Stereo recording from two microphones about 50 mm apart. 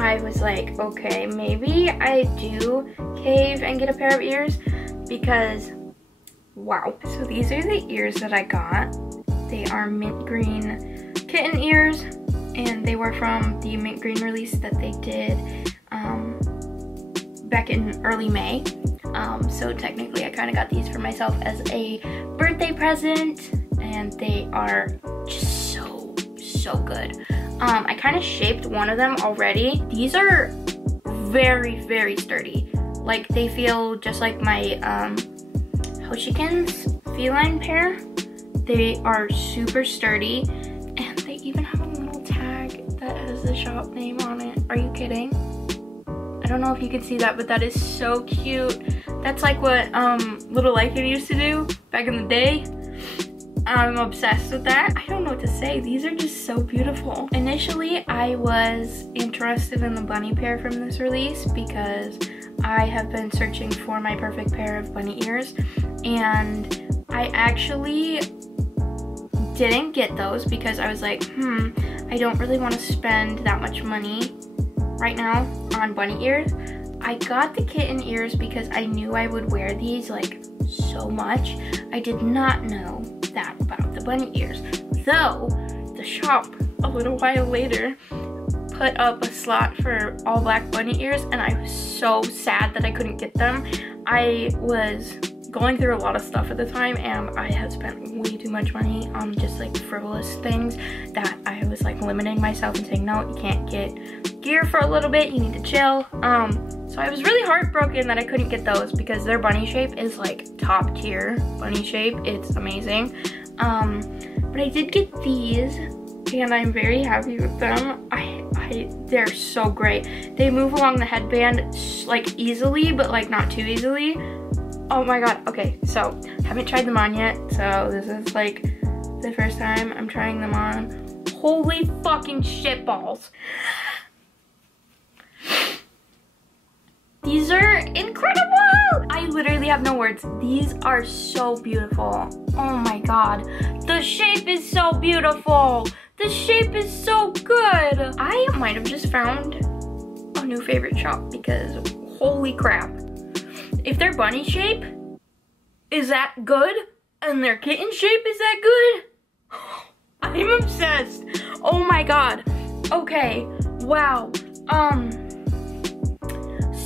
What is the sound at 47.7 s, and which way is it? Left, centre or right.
Music, centre.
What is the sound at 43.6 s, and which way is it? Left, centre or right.
Speech, centre.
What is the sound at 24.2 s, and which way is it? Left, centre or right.
Speech, centre.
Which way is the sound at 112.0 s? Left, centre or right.
Centre.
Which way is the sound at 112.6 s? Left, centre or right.
Centre.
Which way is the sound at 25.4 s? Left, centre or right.
Centre.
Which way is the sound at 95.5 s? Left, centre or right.
Centre.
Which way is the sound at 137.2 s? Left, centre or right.
Centre.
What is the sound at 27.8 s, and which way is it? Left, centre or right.
Speech, centre.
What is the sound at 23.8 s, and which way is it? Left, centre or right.
Music, centre.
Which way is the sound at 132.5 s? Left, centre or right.
Centre.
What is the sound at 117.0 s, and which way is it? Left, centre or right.
Speech, centre.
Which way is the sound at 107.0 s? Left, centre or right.
Centre.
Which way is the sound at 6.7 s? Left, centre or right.
Centre.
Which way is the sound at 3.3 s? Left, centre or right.
Right.